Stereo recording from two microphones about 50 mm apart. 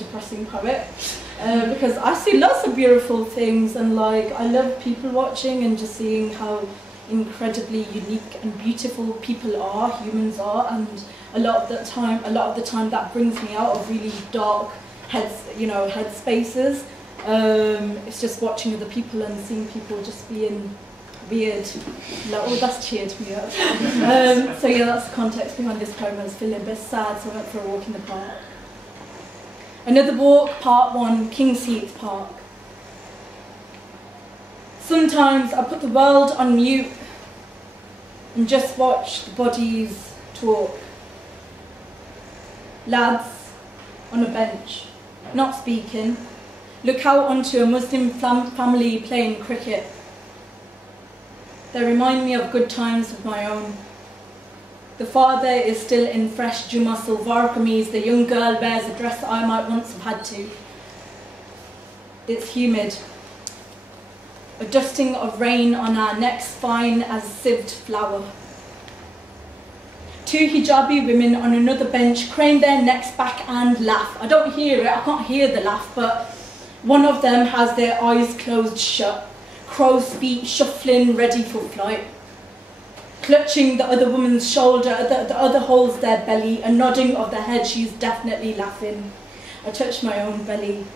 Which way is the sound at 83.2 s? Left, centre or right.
Centre.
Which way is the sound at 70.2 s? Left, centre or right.
Centre.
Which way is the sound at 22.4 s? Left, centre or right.
Right.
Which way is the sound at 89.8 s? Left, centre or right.
Centre.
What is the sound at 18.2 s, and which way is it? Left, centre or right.
Speech, centre.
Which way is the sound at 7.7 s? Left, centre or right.
Centre.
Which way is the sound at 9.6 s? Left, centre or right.
Right.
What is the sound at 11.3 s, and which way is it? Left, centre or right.
A woman's voice, centre.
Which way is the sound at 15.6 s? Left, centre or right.
Centre.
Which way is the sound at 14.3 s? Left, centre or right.
Centre.